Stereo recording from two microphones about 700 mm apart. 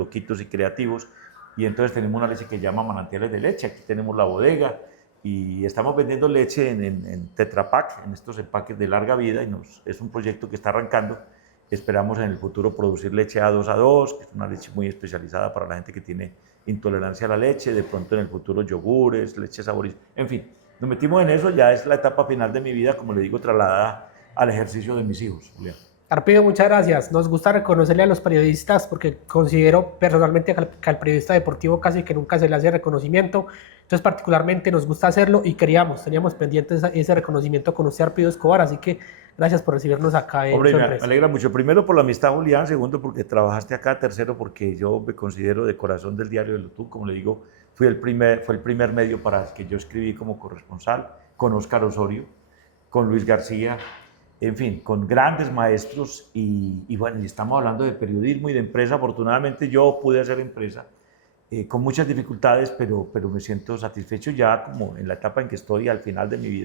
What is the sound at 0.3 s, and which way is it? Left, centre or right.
Speech, right.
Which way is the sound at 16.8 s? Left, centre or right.
Right.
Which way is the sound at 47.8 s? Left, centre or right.
Right.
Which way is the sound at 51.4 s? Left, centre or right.
Right.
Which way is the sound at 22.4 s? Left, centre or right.
Right.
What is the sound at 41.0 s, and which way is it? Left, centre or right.
Speech, right.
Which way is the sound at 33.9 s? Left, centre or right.
Left.